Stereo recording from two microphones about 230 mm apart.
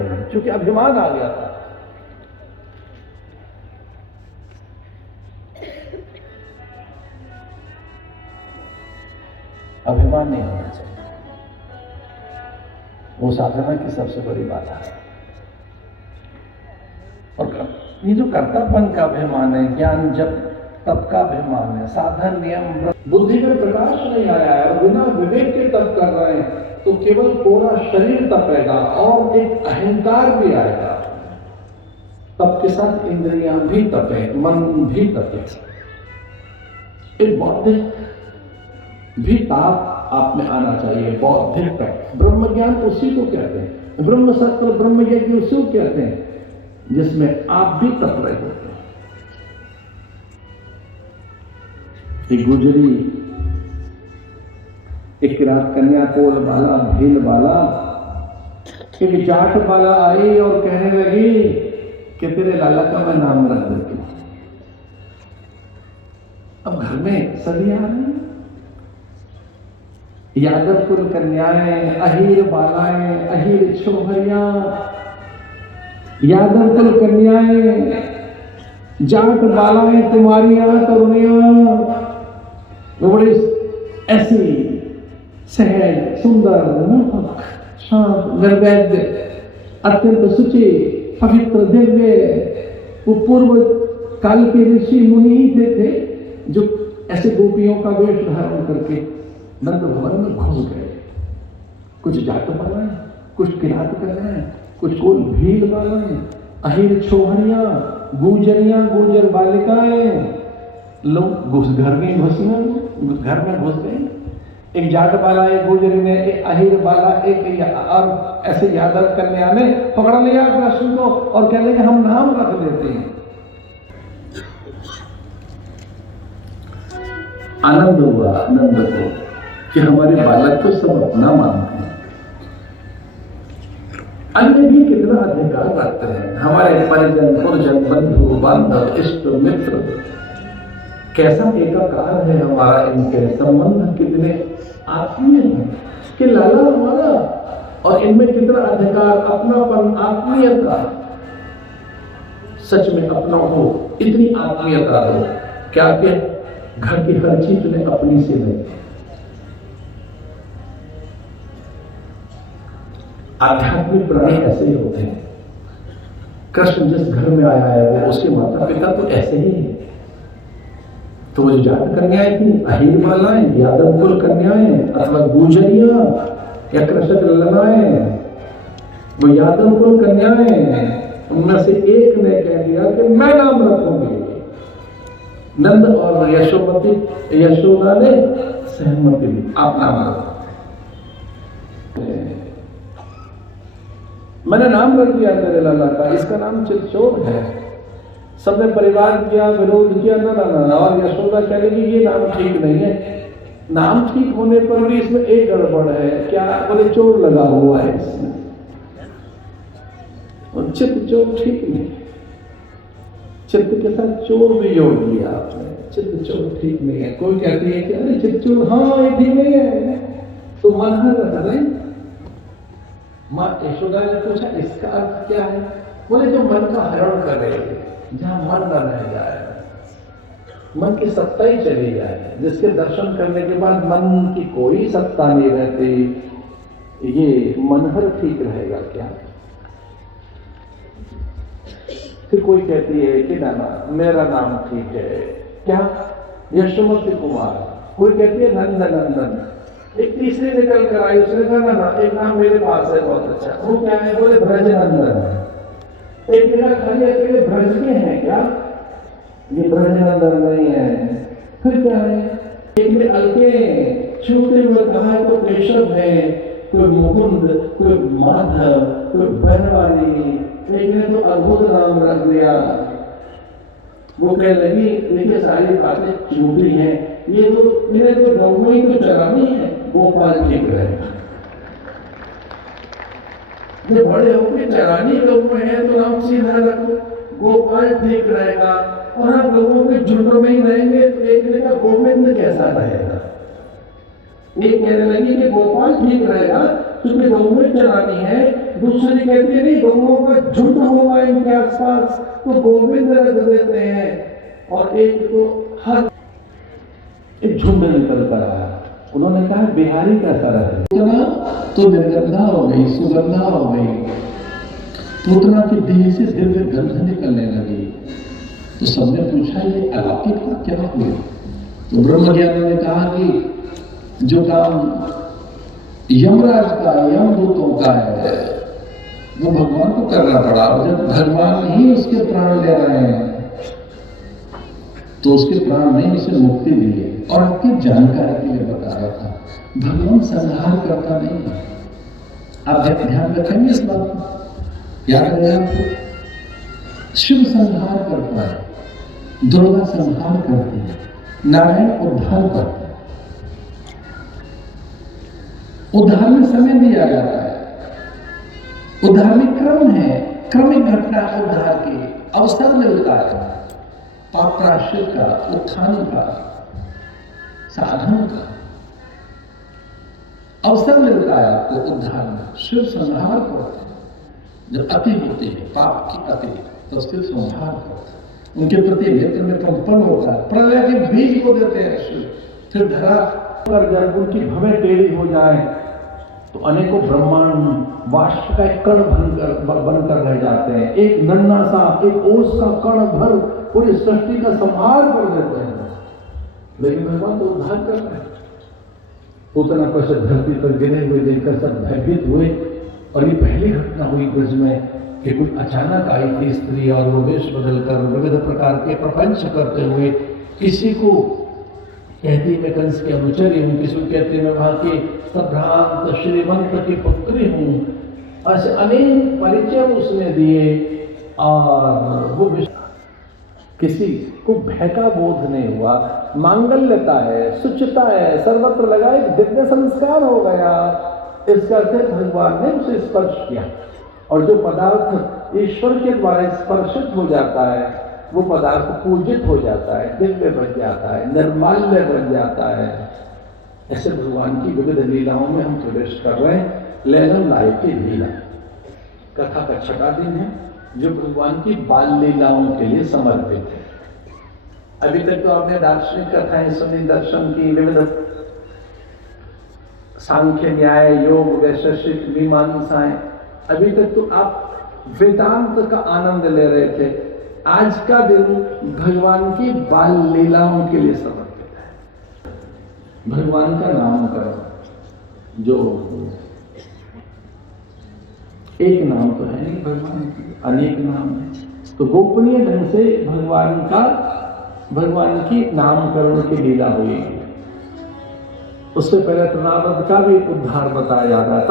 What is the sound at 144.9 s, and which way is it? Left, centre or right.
A man's voice, left.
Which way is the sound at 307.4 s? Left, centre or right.
Right.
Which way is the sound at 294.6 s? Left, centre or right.
Centre.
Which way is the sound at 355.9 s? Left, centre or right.
Left.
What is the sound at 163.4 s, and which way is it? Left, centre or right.
A man's voice, left.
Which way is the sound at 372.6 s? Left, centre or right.
Left.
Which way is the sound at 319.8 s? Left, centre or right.
Left.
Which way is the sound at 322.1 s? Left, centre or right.
Left.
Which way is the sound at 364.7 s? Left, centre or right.
Left.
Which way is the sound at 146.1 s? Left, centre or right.
Left.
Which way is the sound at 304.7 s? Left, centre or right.
Left.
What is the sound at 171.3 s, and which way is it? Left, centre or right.
A man's voice, left.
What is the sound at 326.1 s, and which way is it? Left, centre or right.
A man's voice, left.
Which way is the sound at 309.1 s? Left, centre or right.
Right.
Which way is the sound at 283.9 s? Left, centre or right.
Left.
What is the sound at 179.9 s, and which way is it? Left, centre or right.
A man's voice, left.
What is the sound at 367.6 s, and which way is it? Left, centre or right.
Music, left.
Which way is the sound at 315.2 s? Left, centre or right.
Left.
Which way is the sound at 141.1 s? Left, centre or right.
Left.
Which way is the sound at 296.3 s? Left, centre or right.
Left.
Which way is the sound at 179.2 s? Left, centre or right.
Right.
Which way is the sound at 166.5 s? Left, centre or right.
Left.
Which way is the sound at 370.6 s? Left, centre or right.
Left.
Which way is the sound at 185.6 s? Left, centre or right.
Left.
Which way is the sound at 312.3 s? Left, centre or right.
Left.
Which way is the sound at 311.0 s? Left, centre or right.
Left.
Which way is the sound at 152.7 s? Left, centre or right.
Left.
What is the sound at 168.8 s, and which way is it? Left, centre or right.
A man's voice, left.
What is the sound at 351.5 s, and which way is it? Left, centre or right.
A man's voice, left.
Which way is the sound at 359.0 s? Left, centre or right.
Left.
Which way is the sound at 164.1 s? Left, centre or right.
Left.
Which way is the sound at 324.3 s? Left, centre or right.
Left.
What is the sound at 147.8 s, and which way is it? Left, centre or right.
A man's voice, left.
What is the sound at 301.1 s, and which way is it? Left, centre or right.
A man's voice, left.